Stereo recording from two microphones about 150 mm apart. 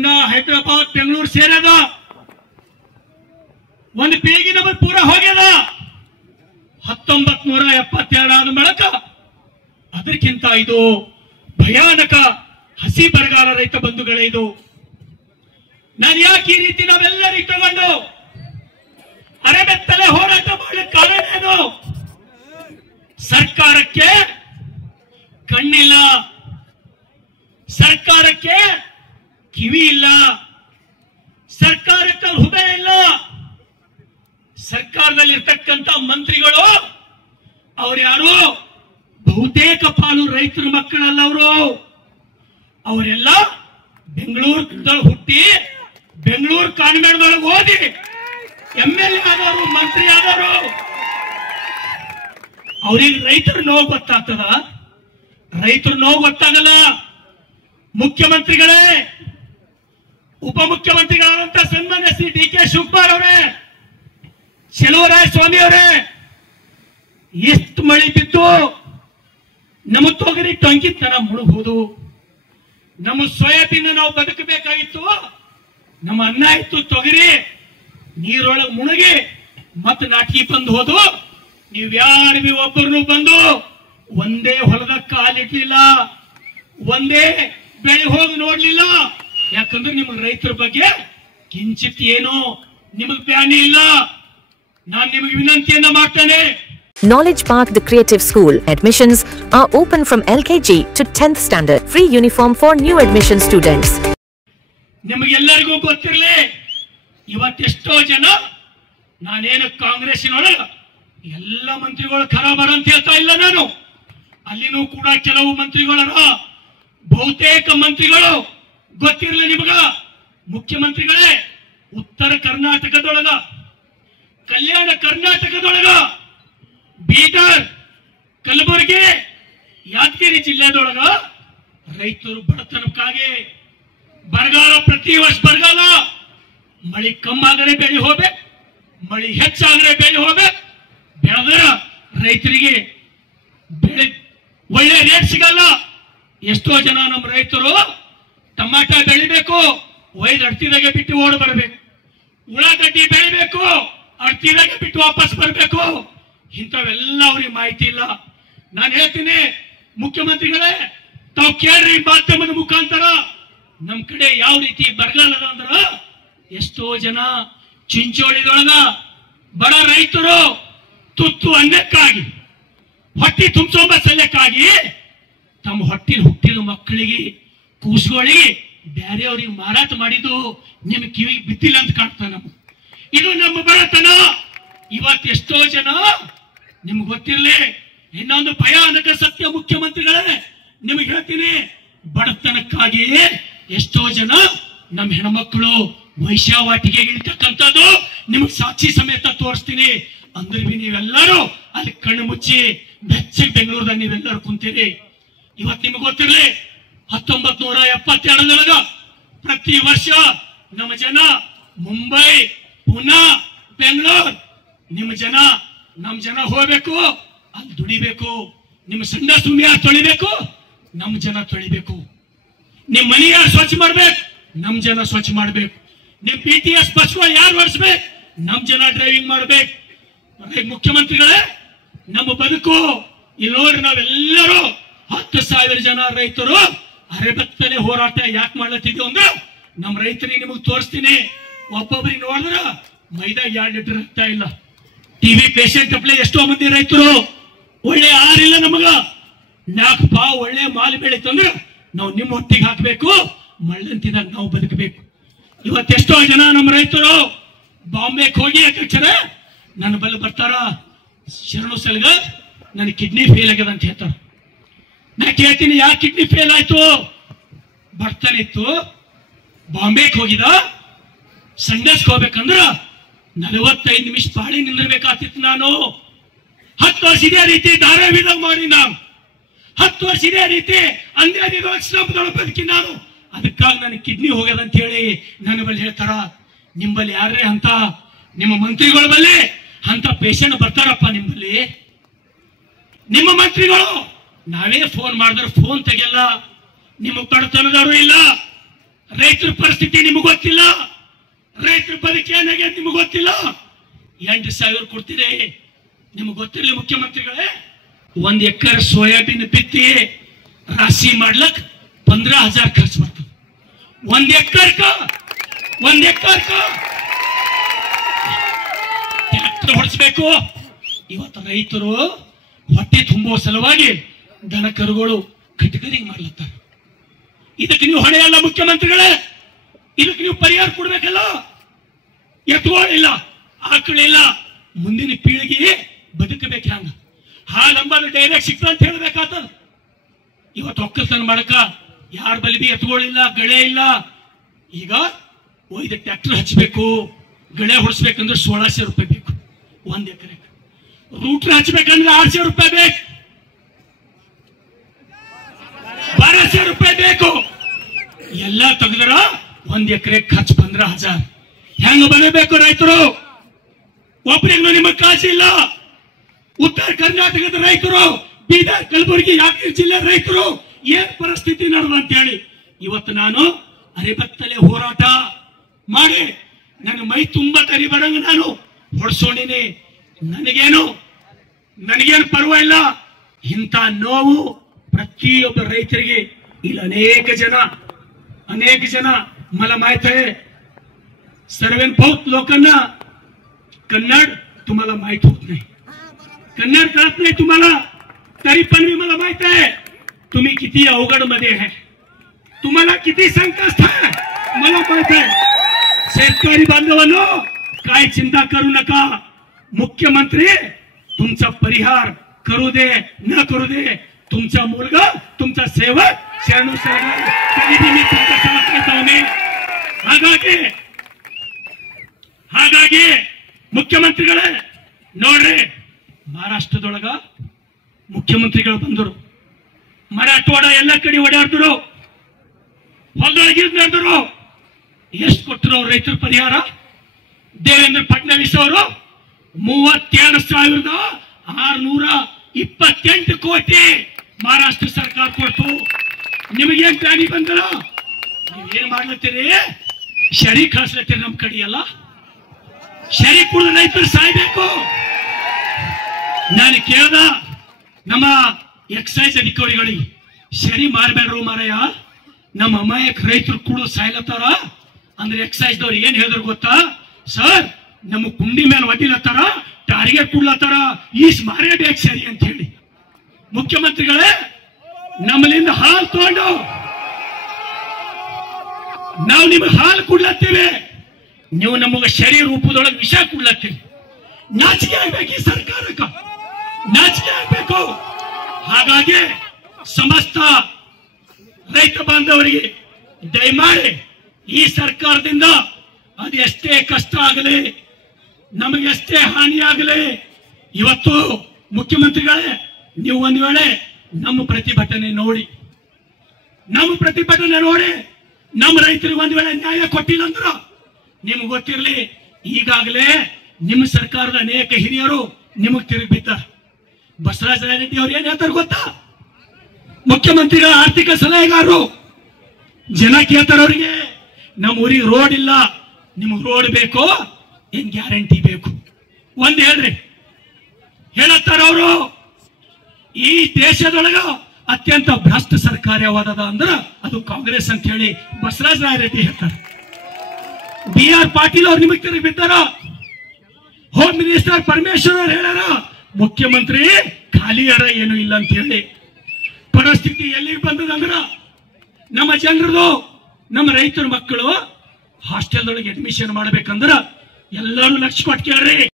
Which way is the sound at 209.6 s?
50° right (ahead or behind).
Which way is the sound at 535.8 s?
40° right (ahead or behind).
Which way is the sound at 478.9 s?
25° right (ahead or behind).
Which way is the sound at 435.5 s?
50° right (ahead or behind).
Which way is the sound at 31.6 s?
65° right (ahead or behind).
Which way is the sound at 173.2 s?
55° right (ahead or behind).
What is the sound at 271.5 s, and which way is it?
A man's voice, 50° right (ahead or behind).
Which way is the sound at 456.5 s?
45° right (ahead or behind).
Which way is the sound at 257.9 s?
45° right (ahead or behind).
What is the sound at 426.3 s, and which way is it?
A man's voice, 55° right (ahead or behind).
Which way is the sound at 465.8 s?
45° right (ahead or behind).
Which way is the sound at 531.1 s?
45° right (ahead or behind).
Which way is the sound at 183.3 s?
50° right (ahead or behind).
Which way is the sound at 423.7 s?
55° right (ahead or behind).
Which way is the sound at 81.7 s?
65° right (ahead or behind).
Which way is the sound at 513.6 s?
40° right (ahead or behind).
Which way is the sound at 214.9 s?
50° right (ahead or behind).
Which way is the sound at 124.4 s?
55° right (ahead or behind).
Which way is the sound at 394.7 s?
65° right (ahead or behind).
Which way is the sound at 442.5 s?
50° right (ahead or behind).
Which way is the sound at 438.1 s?
50° right (ahead or behind).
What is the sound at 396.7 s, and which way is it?
A man's voice, 65° right (ahead or behind).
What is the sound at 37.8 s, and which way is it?
A man's voice, 65° right (ahead or behind).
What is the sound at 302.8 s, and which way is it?
A man's voice, 50° right (ahead or behind).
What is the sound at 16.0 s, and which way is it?
A man's voice, 65° right (ahead or behind).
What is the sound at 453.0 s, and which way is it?
A man's voice, 45° right (ahead or behind).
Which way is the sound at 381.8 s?
40° right (ahead or behind).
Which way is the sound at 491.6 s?
40° right (ahead or behind).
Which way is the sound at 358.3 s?
45° right (ahead or behind).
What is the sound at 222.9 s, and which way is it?
A man's voice, 50° right (ahead or behind).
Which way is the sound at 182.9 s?
50° right (ahead or behind).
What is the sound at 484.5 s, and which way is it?
Speech, 40° right (ahead or behind).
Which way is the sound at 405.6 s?
90° right.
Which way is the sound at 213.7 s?
45° right (ahead or behind).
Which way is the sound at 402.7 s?
65° right (ahead or behind).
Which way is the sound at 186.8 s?
50° right (ahead or behind).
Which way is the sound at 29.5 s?
65° right (ahead or behind).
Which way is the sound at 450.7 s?
50° right (ahead or behind).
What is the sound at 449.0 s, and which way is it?
Speech, 45° right (ahead or behind).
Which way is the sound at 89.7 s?
60° right (ahead or behind).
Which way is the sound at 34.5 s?
65° right (ahead or behind).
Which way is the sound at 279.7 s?
50° right (ahead or behind).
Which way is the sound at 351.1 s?
45° right (ahead or behind).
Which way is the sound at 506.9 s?
40° right (ahead or behind).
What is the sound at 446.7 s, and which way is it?
A man's voice, 50° right (ahead or behind).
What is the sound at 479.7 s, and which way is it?
A man's voice, 45° right (ahead or behind).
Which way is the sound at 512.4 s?
45° right (ahead or behind).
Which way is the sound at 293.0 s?
50° right (ahead or behind).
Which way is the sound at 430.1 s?
50° right (ahead or behind).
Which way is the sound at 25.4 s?
60° right (ahead or behind).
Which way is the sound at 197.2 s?
65° right (ahead or behind).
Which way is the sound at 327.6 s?
45° right (ahead or behind).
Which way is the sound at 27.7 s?
65° right (ahead or behind).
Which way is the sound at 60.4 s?
65° right (ahead or behind).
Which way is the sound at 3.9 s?
60° right (ahead or behind).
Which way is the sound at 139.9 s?
55° right (ahead or behind).